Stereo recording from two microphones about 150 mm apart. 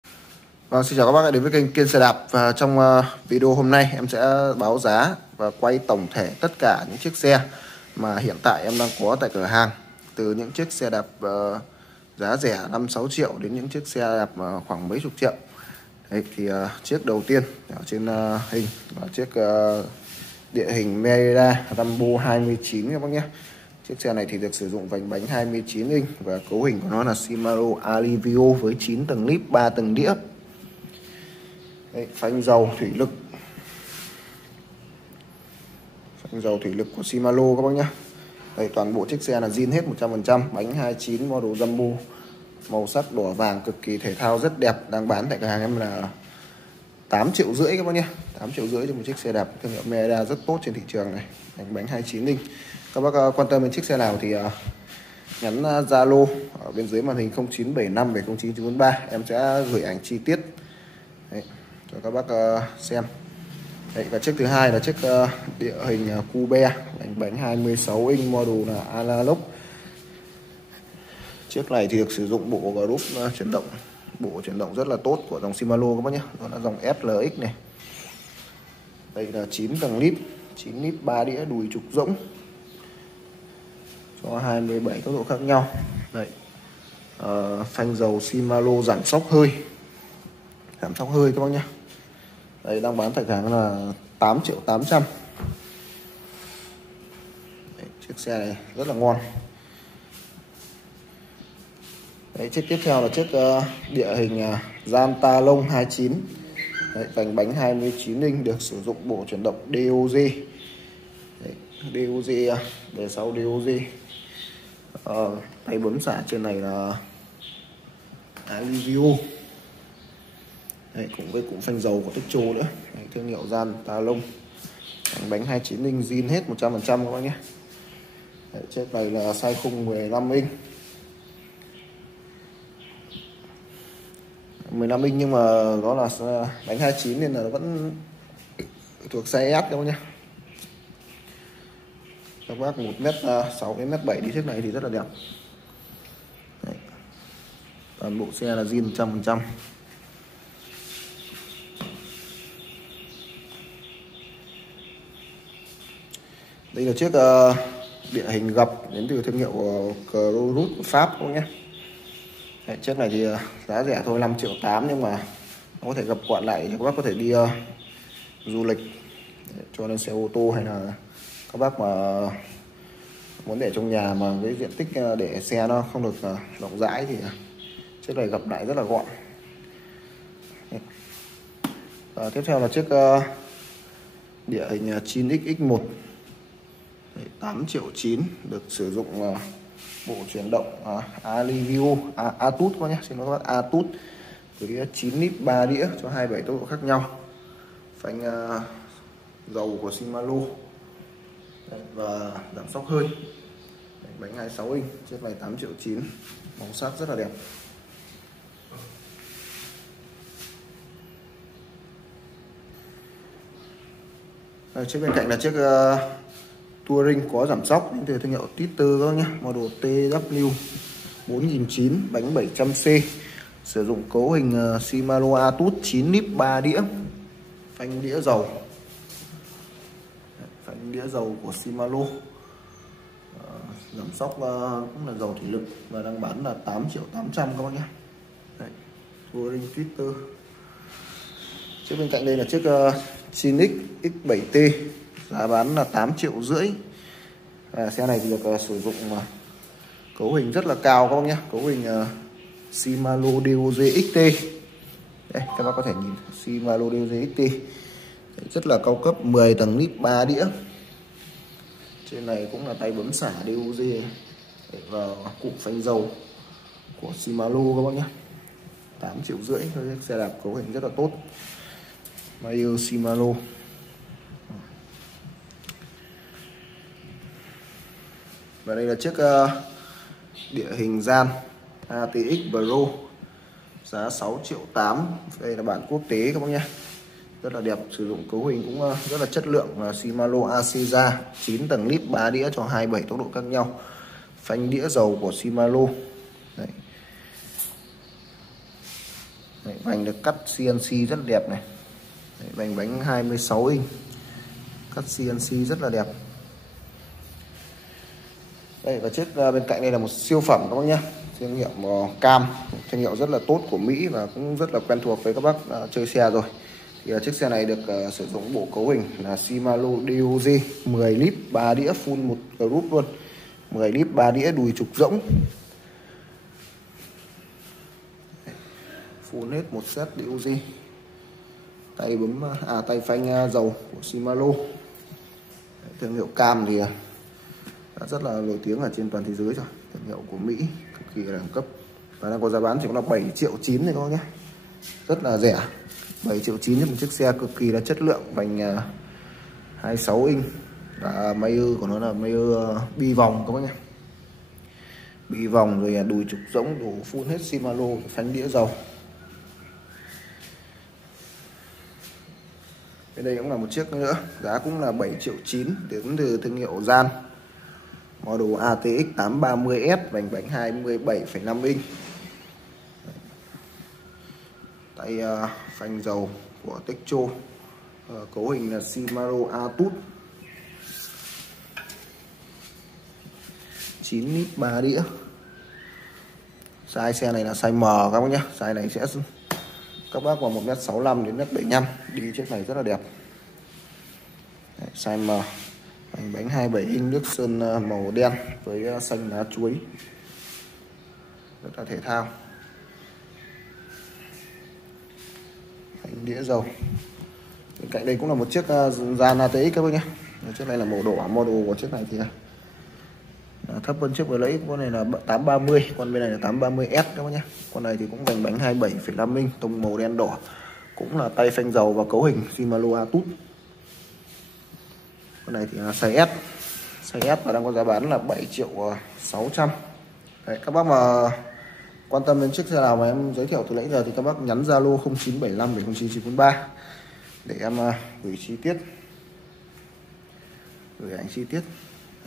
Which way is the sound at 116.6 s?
30° right (ahead or behind).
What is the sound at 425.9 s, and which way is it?
Speech, 10° right (ahead or behind).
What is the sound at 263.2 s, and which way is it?
Speech, 25° right (ahead or behind).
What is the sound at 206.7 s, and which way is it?
Speech, 30° left (ahead or behind).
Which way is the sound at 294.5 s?
Centre (ahead or behind).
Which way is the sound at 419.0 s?
15° left (ahead or behind).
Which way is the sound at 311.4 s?
20° left (ahead or behind).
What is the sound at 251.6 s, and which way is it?
Speech, 20° right (ahead or behind).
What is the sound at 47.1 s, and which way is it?
Speech, 20° left (ahead or behind).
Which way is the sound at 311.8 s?
5° left (ahead or behind).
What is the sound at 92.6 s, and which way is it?
A man's voice, 10° left (ahead or behind).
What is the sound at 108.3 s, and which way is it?
Speech, centre (ahead or behind).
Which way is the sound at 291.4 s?
5° left (ahead or behind).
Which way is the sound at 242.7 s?
5° right (ahead or behind).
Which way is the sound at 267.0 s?
25° right (ahead or behind).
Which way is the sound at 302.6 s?
Centre (ahead or behind).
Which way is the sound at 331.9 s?
35° right (ahead or behind).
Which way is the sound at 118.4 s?
65° right (ahead or behind).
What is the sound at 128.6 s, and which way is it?
Speech, 30° left (ahead or behind).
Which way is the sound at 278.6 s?
5° left (ahead or behind).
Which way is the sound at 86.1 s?
5° right (ahead or behind).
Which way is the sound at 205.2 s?
25° left (ahead or behind).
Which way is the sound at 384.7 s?
30° right (ahead or behind).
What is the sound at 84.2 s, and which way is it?
A man's voice, 15° left (ahead or behind).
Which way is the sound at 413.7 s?
10° left (ahead or behind).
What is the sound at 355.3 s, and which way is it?
A man's voice, 10° left (ahead or behind).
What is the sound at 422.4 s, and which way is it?
Speech, 10° right (ahead or behind).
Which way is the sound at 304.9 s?
20° left (ahead or behind).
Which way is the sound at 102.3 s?
20° left (ahead or behind).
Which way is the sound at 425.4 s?
20° right (ahead or behind).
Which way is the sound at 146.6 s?
20° left (ahead or behind).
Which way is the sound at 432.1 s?
20° left (ahead or behind).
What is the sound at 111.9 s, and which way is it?
Speech, 15° right (ahead or behind).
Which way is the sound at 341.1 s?
35° right (ahead or behind).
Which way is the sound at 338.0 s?
20° right (ahead or behind).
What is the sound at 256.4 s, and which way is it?
Speech, 15° left (ahead or behind).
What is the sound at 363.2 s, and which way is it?
Speech, 10° right (ahead or behind).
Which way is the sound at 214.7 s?
5° right (ahead or behind).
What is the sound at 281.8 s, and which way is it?
Speech, 15° right (ahead or behind).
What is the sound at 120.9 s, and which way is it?
A man's voice, 50° right (ahead or behind).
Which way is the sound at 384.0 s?
20° right (ahead or behind).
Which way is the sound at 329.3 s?
15° right (ahead or behind).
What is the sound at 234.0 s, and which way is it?
Speech, 20° right (ahead or behind).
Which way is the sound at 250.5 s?
Centre (ahead or behind).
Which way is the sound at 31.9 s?
10° right (ahead or behind).